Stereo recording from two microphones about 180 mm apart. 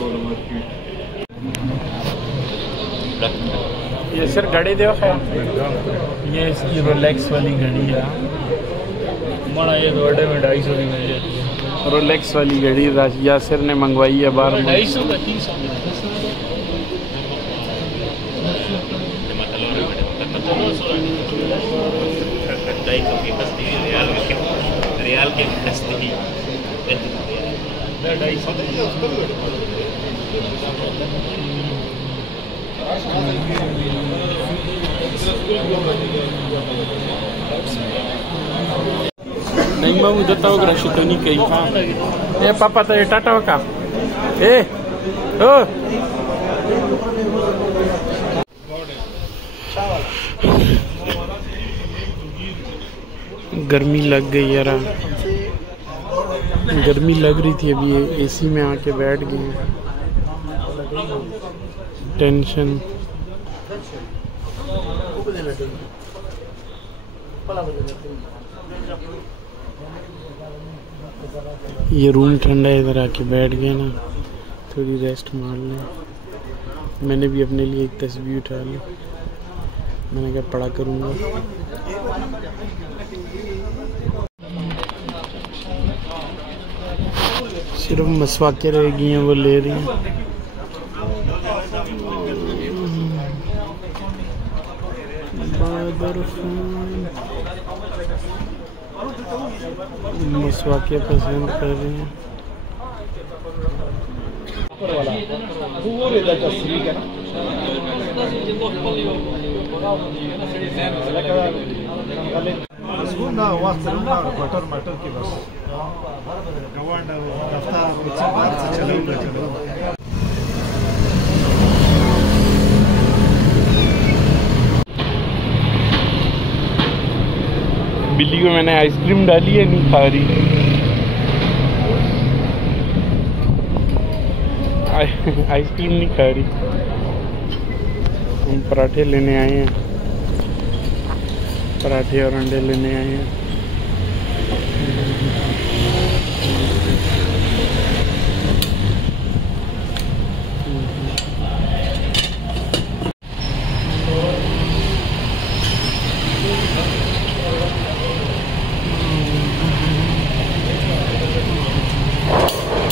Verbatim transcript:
ये सर गाड़ी दो खैर, ये इसकी रोलेक्स वाली घड़ी है बड़ा, ये तो अड्डे में ढाई सौ की मिल जाती है। रोलेक्स वाली घड़ी यासिर ने मंगवाई है बार ढाई सौ का तीन सौ रियाल के ढाई सौ नहीं मैं उधर तो रश तो नहीं कही। ए पापा तो ये टाटा का ए ओ गर्मी लग गई यार, गर्मी लग रही थी, अभी ये एसी में आके बैठ गए। टेंशन ये रूम ठंडा है, इधर आके बैठ गए ना, थोड़ी रेस्ट मार लें। मैंने भी अपने लिए एक तस्वीर उठा ली, मैंने कहा पढ़ा करूँगा। सिर्फ मसवाके रह गई हैं, वो ले रही हैं। मसवाके पसंद कर रही हैं। मटर मटर की बस बिल्ली को मैंने आइसक्रीम डाली है, नहीं खा रही। आइसक्रीम नहीं खा रही। हम पराठे लेने आए हैं, पराठे और अंडे लेने आए हैं।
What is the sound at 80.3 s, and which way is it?
Speech, 25° right (ahead or behind).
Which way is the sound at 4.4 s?
10° left (ahead or behind).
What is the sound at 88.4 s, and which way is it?
Speech, 15° right (ahead or behind).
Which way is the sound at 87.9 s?
30° right (ahead or behind).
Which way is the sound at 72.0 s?
45° right (ahead or behind).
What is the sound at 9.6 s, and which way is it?
Speech, 25° right (ahead or behind).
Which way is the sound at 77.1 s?
25° right (ahead or behind).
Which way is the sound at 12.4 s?
15° left (ahead or behind).